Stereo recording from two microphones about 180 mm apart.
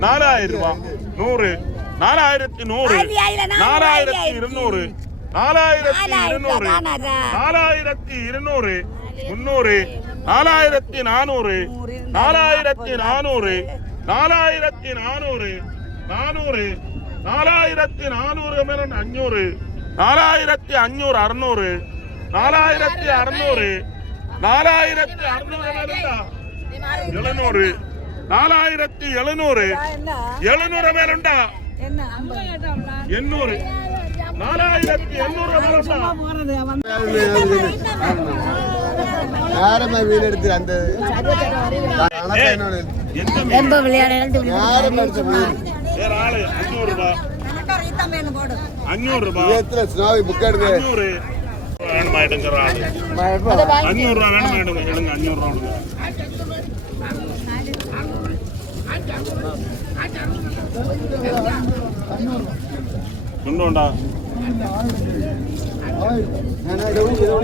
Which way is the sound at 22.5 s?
65° right (ahead or behind).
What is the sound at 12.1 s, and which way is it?
Speech, 65° right (ahead or behind).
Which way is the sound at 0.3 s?
60° right (ahead or behind).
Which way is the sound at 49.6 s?
35° right (ahead or behind).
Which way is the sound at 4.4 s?
65° right (ahead or behind).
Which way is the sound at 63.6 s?
55° right (ahead or behind).